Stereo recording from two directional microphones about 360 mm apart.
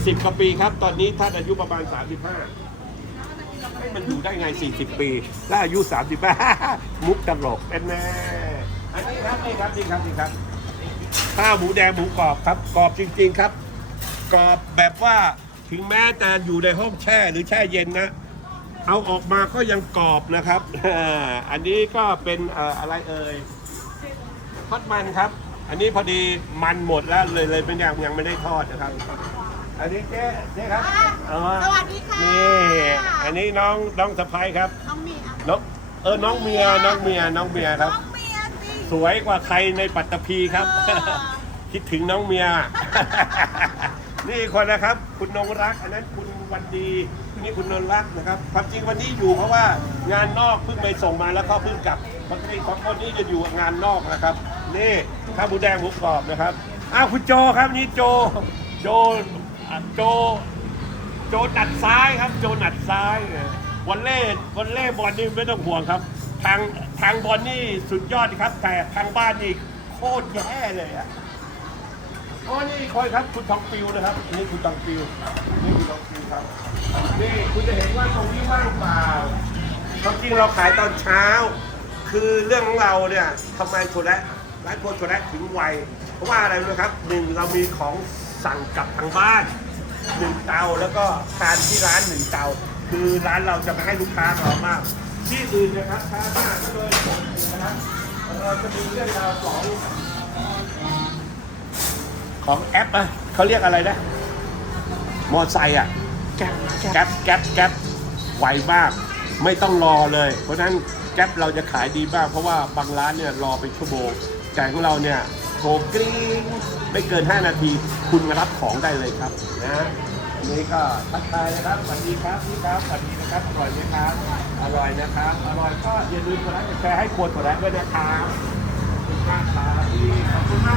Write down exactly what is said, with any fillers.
สิบกว่าปีครับตอนนี้ท่านอายุประมาณสามสิบห้ามันอยู่ได้ไงสี่สิบปีแล้วอายุสามสิบห้ามุกตลกเป็นแน่อันนี้ครับนี่ครับนี่ครับนี่ครับข้าวหมูแดงหมูกรอบครับกรอบจริงๆครับกรอบแบบว่าถึงแม้จะอยู่ในห้องแช่หรือแช่เย็นนะเอาออกมาก็ยังกรอบนะครับอันนี้ก็เป็นอะไรเอ่ยทอดมันครับอันนี้พอดีมันหมดแล้วเลยเลยเป็นยังยังไม่ได้ทอดนะครับอันนี้เจ๊เจ๊ครับสวัสดีค่ะนี่อันนี้น้องน้องสะพ้ายครับน้องเมียน้องเออน้องเมียน้องเมียน้องเมียครับสวยกว่าใครในปัตตภีครับคิดถึงน้องเมียนี่คนนะครับคุณนงรักอันนั้นคุณวันดีนี่คุณนนรักนะครับความจริงวันนี้อยู่เพราะว่างานนอกเพิ่งไปส่งมาแล้วก็เพิ่งกลับปกติสองคนนี้จะอยู่งานนอกนะครับนี่ข้าวหมูแดงหมูกรอบนะครับอ้าวคุณโจครับนี่โจโจโจโจหนัดซ้ายครับโจหนัดซ้ายวันเล่วันเล่บอลนี่ไม่ต้องห่วงครับทางทางบอลนี่สุดยอดครับแต่ทางบ้านนี่โคตรแย่เลยอ่ะอ๋อนี่คอยครับคุณทองฟิวนะครับนี่คุณทองฟิวนี่คุณทองฟิวครับนี่คุณจะเห็นว่าตรงนี้ว่างเปล่าความจริงเราขายตอนเช้าคือเรื่องของเราเนี่ยทำไมโทรแลร้านโทรแลถึงไวเพราะว่าอะไรนะครับหนึ่งเรามีของสั่งกลับทางบ้านหนึ่งเตาแล้วก็ทานที่ร้านหนึ่งเตาคือร้านเราจะไม่ให้ลูกค้าเรามากที่อื่นนะครับช้ามากก็โดยผลนะครับเราจะมีเรื่องราวของของแอปอ่ะเขาเรียกอะไรนะมอไซค์อ่ะแก๊ปแก๊ปแก๊ปแก๊ปไวมากไม่ต้องรอเลยเพราะฉะนั้นแก๊ปเราจะขายดีมากเพราะว่าบางร้านเนี่ยรอเป็นชั่วโมงแต่ของเราเนี่ยโทรกริ๊งไม่เกินห้านาทีคุณมารับของได้เลยครับนะนี่ก็ทักทายนะครับสวัสดีครับพี่ครับสวัสดีนะครับอร่อยไหมครับอร่อยนะครับอร่อยก็อย่าลืมกดไลค์กดแชร์ให้ควรกดไลค์ด้วยนะครับขอบคุณมากครับพี่ขอบคุณมาก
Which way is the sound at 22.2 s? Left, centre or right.
Centre.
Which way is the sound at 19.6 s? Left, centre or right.
Centre.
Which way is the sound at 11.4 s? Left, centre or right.
Right.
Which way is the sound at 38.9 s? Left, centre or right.
Centre.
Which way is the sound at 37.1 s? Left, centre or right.
Centre.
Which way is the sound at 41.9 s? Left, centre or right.
Centre.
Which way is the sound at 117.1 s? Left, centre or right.
Centre.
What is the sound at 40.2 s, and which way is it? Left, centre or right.
Speech, right.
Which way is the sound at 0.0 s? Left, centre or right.
Centre.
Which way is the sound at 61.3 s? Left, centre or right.
Centre.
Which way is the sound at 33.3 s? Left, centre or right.
Right.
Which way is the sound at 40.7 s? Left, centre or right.
Centre.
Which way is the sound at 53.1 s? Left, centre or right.
Centre.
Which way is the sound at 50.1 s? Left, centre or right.
Centre.